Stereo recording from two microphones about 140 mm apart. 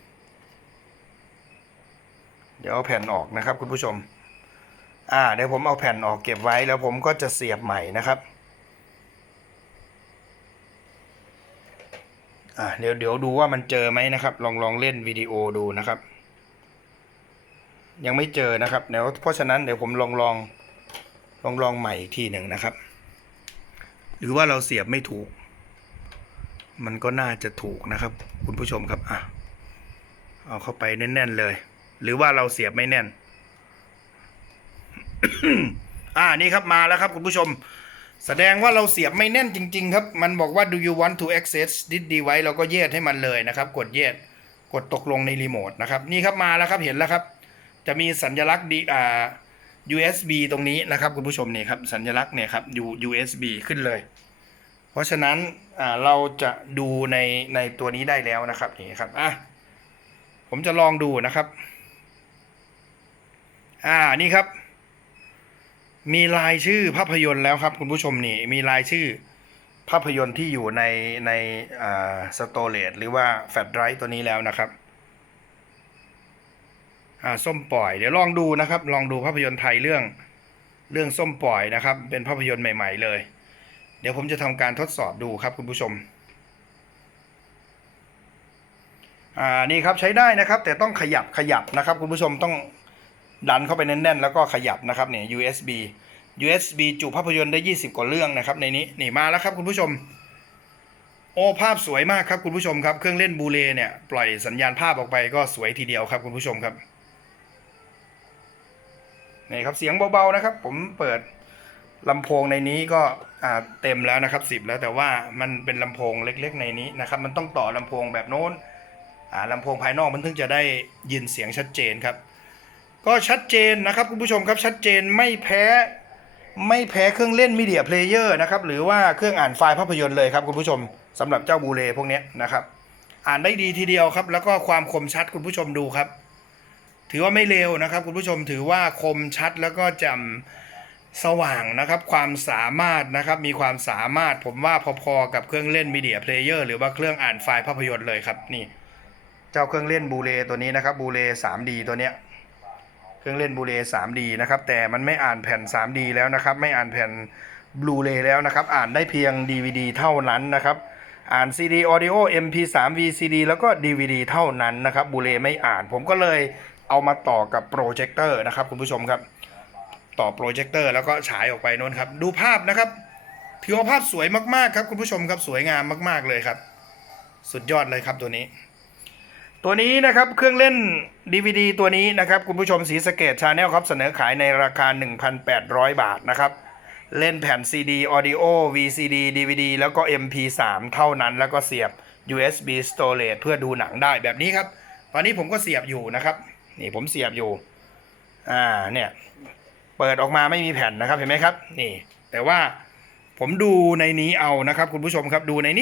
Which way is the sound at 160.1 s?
20° right (ahead or behind).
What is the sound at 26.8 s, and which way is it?
Speech, 20° right (ahead or behind).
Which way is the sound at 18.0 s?
35° right (ahead or behind).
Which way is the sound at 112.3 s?
10° right (ahead or behind).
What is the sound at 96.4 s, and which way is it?
Speech, 15° left (ahead or behind).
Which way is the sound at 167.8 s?
20° right (ahead or behind).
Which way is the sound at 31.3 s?
20° right (ahead or behind).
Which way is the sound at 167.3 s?
10° left (ahead or behind).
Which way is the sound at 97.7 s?
20° left (ahead or behind).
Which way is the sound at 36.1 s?
5° right (ahead or behind).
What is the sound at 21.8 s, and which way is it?
Speech, 5° right (ahead or behind).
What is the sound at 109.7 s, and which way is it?
Speech, 10° right (ahead or behind).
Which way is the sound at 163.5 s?
15° right (ahead or behind).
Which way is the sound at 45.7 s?
Centre (ahead or behind).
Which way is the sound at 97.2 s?
5° right (ahead or behind).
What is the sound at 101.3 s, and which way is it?
Speech, 10° right (ahead or behind).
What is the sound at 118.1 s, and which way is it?
A man's voice, 40° left (ahead or behind).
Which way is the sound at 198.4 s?
15° right (ahead or behind).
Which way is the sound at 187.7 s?
15° right (ahead or behind).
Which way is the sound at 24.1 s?
20° right (ahead or behind).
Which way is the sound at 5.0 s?
20° right (ahead or behind).